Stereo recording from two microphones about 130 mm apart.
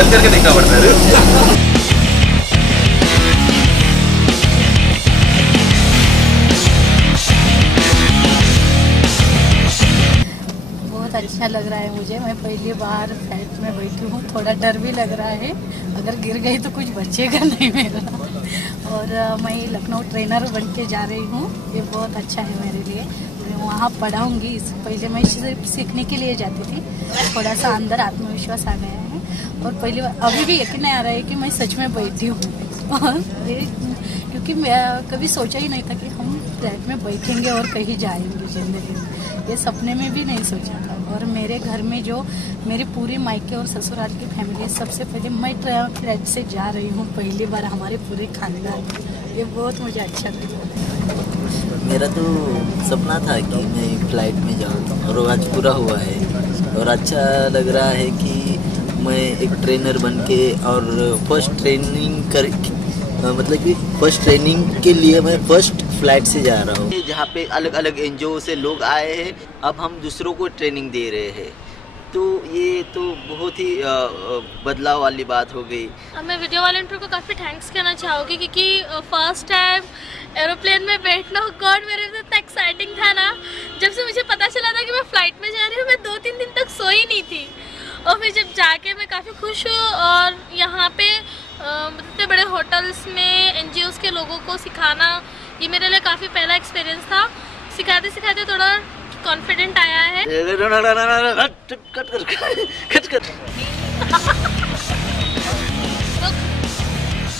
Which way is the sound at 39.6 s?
15° right (ahead or behind).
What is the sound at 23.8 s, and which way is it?
A woman's voice, 20° right (ahead or behind).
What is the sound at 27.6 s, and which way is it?
A woman's voice, 15° right (ahead or behind).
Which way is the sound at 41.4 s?
20° right (ahead or behind).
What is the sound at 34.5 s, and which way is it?
A woman's voice, 20° right (ahead or behind).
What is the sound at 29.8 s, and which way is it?
A woman's voice, 15° right (ahead or behind).